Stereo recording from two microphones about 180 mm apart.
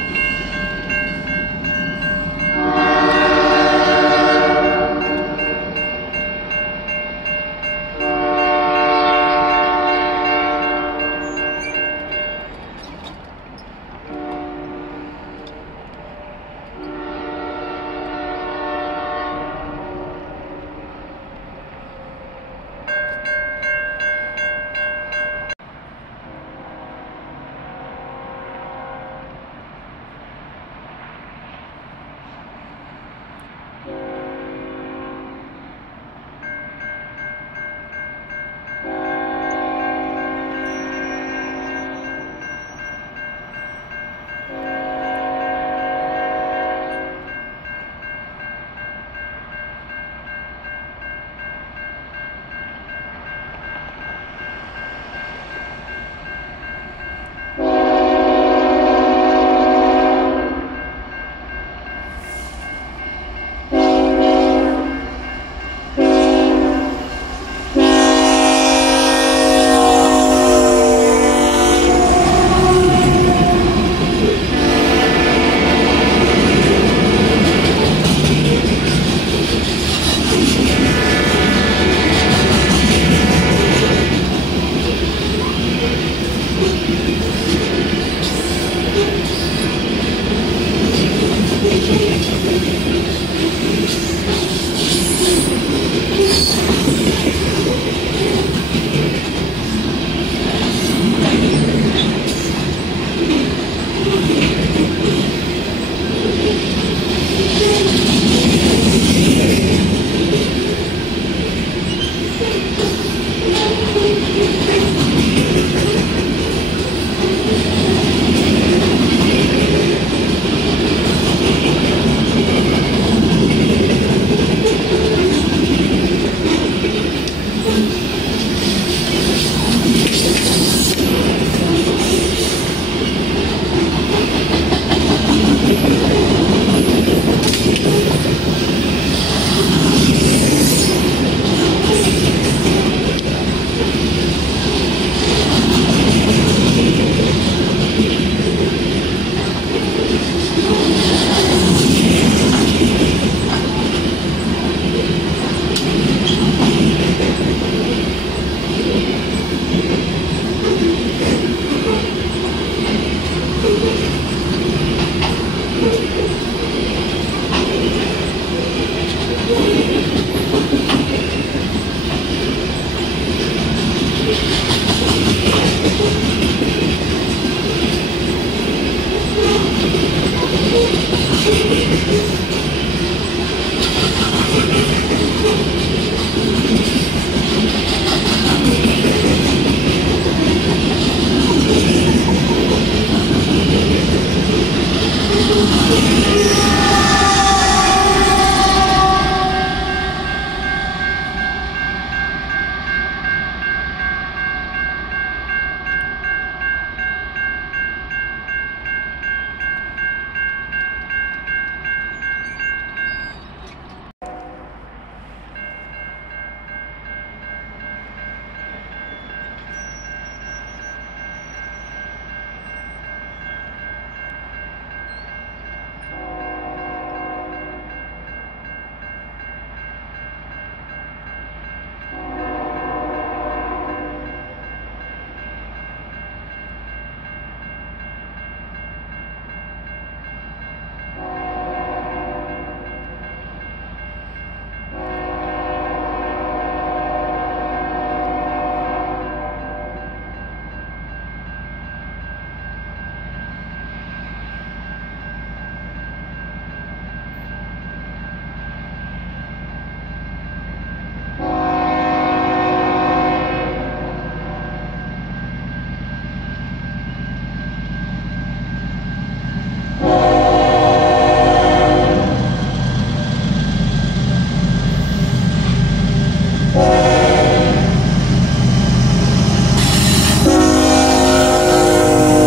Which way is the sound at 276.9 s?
45° left (ahead or behind).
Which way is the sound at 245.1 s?
20° left (ahead or behind).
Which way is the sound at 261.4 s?
25° left (ahead or behind).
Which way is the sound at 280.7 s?
10° left (ahead or behind).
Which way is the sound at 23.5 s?
20° right (ahead or behind).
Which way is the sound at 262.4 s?
25° left (ahead or behind).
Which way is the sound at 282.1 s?
20° right (ahead or behind).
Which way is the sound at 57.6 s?
20° left (ahead or behind).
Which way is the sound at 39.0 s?
20° left (ahead or behind).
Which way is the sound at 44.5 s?
20° left (ahead or behind).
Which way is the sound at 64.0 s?
20° left (ahead or behind).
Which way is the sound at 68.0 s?
45° left (ahead or behind).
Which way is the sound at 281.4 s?
5° right (ahead or behind).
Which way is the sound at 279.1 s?
15° left (ahead or behind).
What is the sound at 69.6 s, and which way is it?
Train, centre (ahead or behind).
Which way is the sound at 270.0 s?
35° left (ahead or behind).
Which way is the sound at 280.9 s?
35° left (ahead or behind).